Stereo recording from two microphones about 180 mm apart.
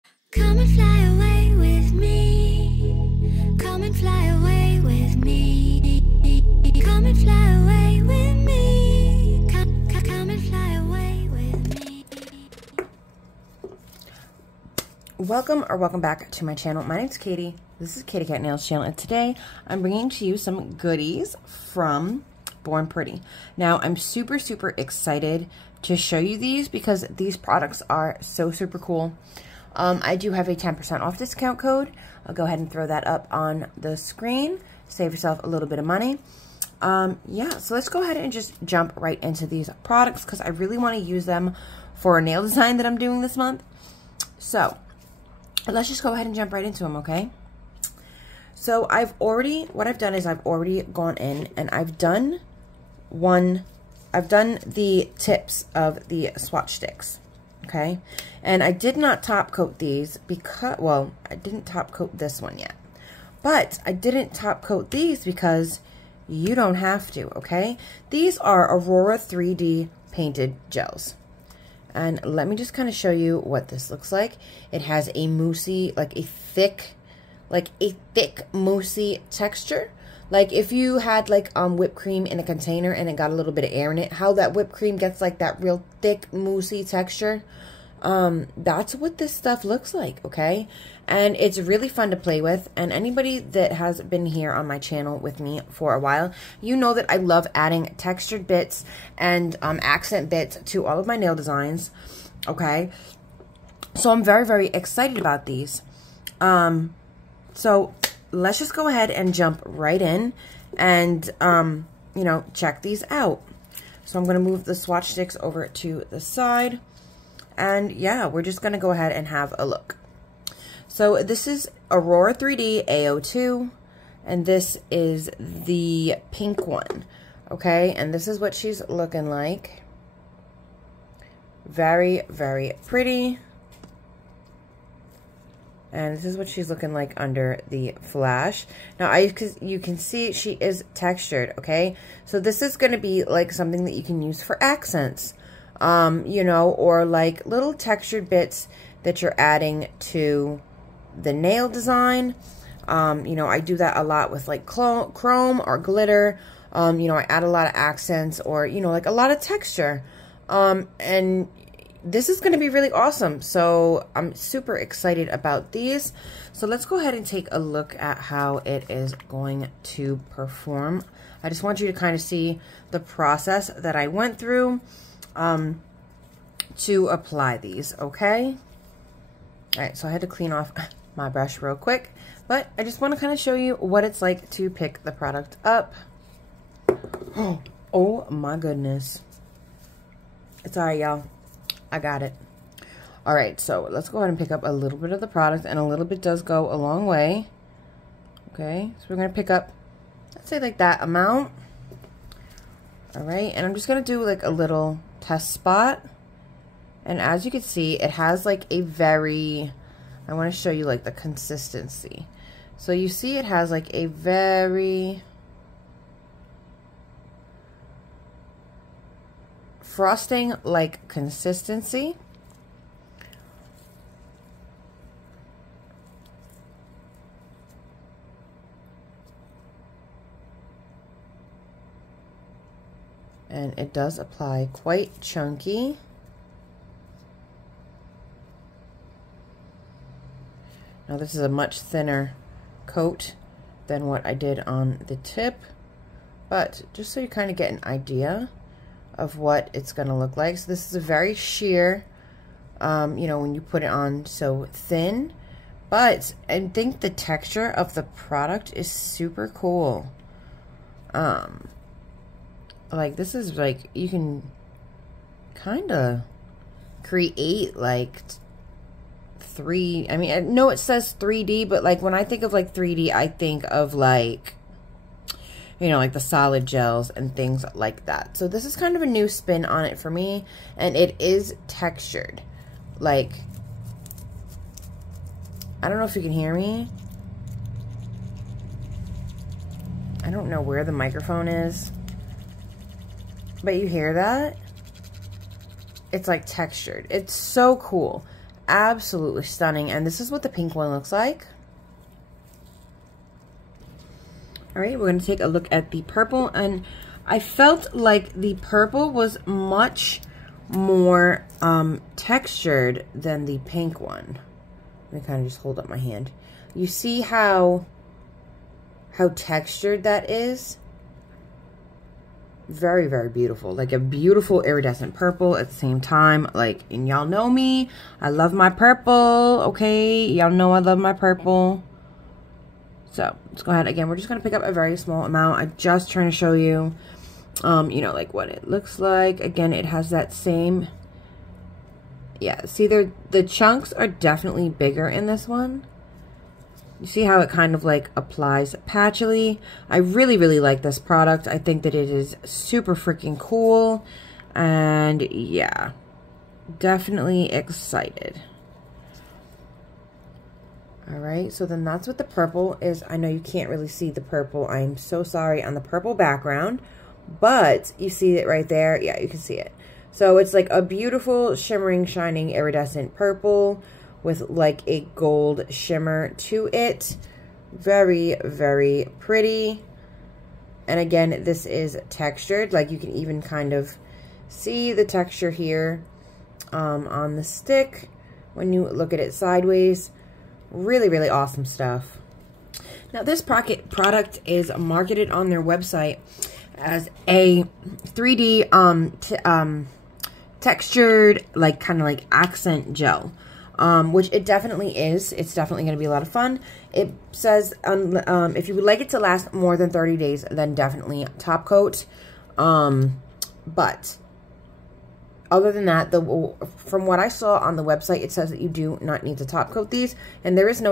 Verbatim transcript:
Come and fly away with me. Come and fly away with me. Come and fly away with me. Come, come and fly away with me. Welcome or welcome back to my channel. My name's Katie. This is Katie Cat Nails channel, and today I'm bringing to you some goodies from Born Pretty. Now, I'm super, super excited to show you these because these products are so super cool. Um, I do have a ten percent off discount code. I'll go ahead and throw that up on the screen. Save yourself a little bit of money. Um, yeah, so let's go ahead and just jump right into these products because I really want to use them for a nail design that I'm doing this month. So, let's just go ahead and jump right into them, okay? So, I've already, what I've done is I've already gone in and I've done one, I've done the tips of the swatch sticks, okay? And I did not top coat these because, well, I didn't top coat this one yet. But I didn't top coat these because you don't have to, okay? These are Aurora three D painted gels. And let me just kind of show you what this looks like. It has a moussey, like a thick, like a thick moussey texture. Like if you had like um whipped cream in a container and it got a little bit of air in it, how that whipped cream gets like that real thick moussey texture, um, that's what this stuff looks like, okay? And it's really fun to play with. And anybody that has been here on my channel with me for a while, you know that I love adding textured bits and um, accent bits to all of my nail designs, okay? So I'm very, very excited about these. Um, so let's just go ahead and jump right in and, um, you know, check these out. So I'm going to move the swatch sticks over to the side. And yeah, we're just going to go ahead and have a look. So this is Aurora three D A O two. And this is the pink one. Okay, and this is what she's looking like. Very, very pretty. And this is what she's looking like under the flash. Now, I, you can see she is textured, okay? So this is going to be like something that you can use for accents, um, you know, or like little textured bits that you're adding to the nail design. Um, you know, I do that a lot with like chrome or glitter. Um, you know, I add a lot of accents or, you know, like a lot of texture. Um, and this is going to be really awesome. So I'm super excited about these. So let's go ahead and take a look at how it is going to perform. I just want you to kind of see the process that I went through um, to apply these, okay? All right, so I had to clean off my brush real quick, but I just want to kind of show you what it's like to pick the product up. Oh, oh my goodness. It's all right, y'all. I got it. All right, so let's go ahead and pick up a little bit of the product, and a little bit does go a long way. Okay, so we're going to pick up, let's say like that amount. All right, and I'm just going to do like a little test spot. And as you can see, it has like a very, I want to show you like the consistency. So you see it has like a very frosting like consistency. And it does apply quite chunky. Now this is a much thinner coat than what I did on the tip, but just so you kind of get an idea of what it's going to look like. So this is a very sheer, um, you know, when you put it on so thin, but I think the texture of the product is super cool. Um, like this is like, you can kind of create like three, I mean, I know it says three D, but like when I think of like three D, I think of like, you know, like the solid gels and things like that. So this is kind of a new spin on it for me, and it is textured. Like, I don't know if you can hear me. I don't know where the microphone is, but you hear that? It's like textured. It's so cool. Absolutely stunning. And this is what the pink one looks like. All right, we're going to take a look at the purple, and I felt like the purple was much more um, textured than the pink one. Let me kind of just hold up my hand. You see how how textured that is? Very, very beautiful. Like a beautiful iridescent purple at the same time. Like, and y'all know me. I love my purple, okay? Y'all know I love my purple. So, let's go ahead. Again, we're just going to pick up a very small amount. I'm just trying to show you, um, you know, like what it looks like. Again, it has that same, yeah, see, there, the chunks are definitely bigger in this one. You see how it kind of like applies patchily. I really, really like this product. I think that it is super freaking cool. And yeah, definitely excited. All right, so then that's what the purple is. I know you can't really see the purple. I'm so sorry on the purple background, but you see it right there. Yeah, you can see it. So it's like a beautiful shimmering, shining, iridescent purple with like a gold shimmer to it. Very, very pretty. And again, this is textured. Like you can even kind of see the texture here um, on the stick when you look at it sideways. Really, really awesome stuff. Now, this pocket product is marketed on their website as a three D um, t um, textured, like kind of like accent gel, um, which it definitely is. It's definitely going to be a lot of fun. It says um, um, if you would like it to last more than thirty days, then definitely top coat. Um, but other than that, the from what I saw on the website, it says that you do not need to top coat these, and there is no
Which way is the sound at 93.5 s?
25° left (ahead or behind).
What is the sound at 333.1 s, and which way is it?
Speech, 25° left (ahead or behind).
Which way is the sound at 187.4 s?
30° left (ahead or behind).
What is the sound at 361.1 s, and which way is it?
Speech, 20° left (ahead or behind).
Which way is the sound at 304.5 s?
20° left (ahead or behind).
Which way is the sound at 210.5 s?
20° left (ahead or behind).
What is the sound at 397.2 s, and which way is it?
A woman's voice, 30° left (ahead or behind).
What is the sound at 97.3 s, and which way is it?
Speech, 20° left (ahead or behind).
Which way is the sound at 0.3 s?
Centre (ahead or behind).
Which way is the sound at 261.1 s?
20° left (ahead or behind).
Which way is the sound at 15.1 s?
15° left (ahead or behind).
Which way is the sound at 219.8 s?
20° left (ahead or behind).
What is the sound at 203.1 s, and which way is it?
Speech, 20° left (ahead or behind).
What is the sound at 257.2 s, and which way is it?
Speech, 20° left (ahead or behind).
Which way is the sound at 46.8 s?
20° left (ahead or behind).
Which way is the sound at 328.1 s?
20° left (ahead or behind).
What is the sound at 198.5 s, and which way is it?
Speech, 25° left (ahead or behind).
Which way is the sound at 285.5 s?
20° left (ahead or behind).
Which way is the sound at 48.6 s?
15° left (ahead or behind).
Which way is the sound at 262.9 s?
25° left (ahead or behind).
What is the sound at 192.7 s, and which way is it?
Speech, 20° left (ahead or behind).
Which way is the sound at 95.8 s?
Centre (ahead or behind).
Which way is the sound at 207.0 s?
25° left (ahead or behind).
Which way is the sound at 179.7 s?
20° left (ahead or behind).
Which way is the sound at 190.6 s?
15° left (ahead or behind).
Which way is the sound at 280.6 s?
20° left (ahead or behind).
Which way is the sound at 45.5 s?
25° left (ahead or behind).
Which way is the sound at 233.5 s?
20° left (ahead or behind).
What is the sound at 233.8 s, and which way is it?
Speech, 20° left (ahead or behind).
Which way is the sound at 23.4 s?
25° left (ahead or behind).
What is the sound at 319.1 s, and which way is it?
A woman's voice, 15° left (ahead or behind).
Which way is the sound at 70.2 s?
20° left (ahead or behind).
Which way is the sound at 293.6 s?
15° left (ahead or behind).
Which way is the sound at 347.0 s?
25° left (ahead or behind).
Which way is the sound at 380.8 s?
15° left (ahead or behind).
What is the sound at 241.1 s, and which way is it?
Speech, 25° left (ahead or behind).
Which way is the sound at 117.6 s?
15° left (ahead or behind).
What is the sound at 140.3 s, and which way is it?
Speech, 15° left (ahead or behind).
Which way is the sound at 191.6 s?
10° left (ahead or behind).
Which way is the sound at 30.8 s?
15° left (ahead or behind).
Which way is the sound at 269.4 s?
25° left (ahead or behind).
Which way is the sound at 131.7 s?
15° left (ahead or behind).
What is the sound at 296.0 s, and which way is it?
A woman's voice, 15° left (ahead or behind).